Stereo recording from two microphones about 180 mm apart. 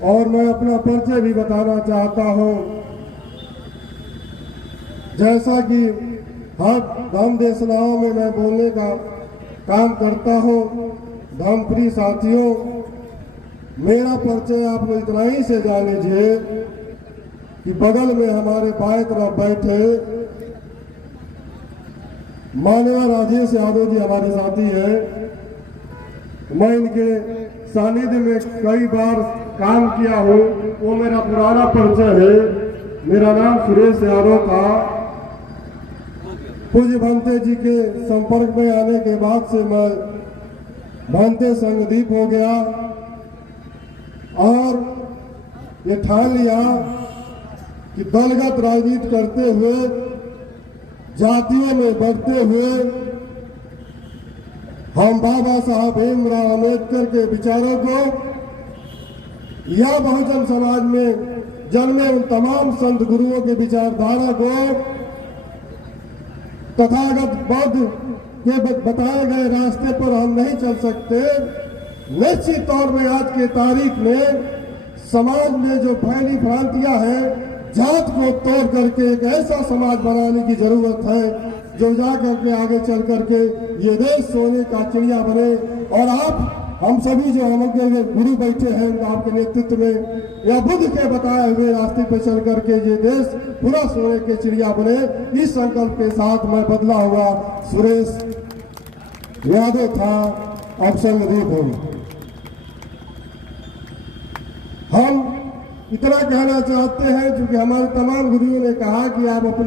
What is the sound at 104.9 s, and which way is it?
A man's voice, 20° right (ahead or behind).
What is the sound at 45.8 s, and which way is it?
A man's voice, 20° right (ahead or behind).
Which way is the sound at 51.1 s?
20° right (ahead or behind).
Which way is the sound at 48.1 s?
20° right (ahead or behind).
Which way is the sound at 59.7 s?
20° right (ahead or behind).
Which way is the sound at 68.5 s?
20° right (ahead or behind).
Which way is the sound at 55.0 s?
20° right (ahead or behind).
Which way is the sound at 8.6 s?
30° left (ahead or behind).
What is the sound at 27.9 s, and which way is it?
A man's voice, 55° left (ahead or behind).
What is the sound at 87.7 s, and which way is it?
A man's voice, 20° right (ahead or behind).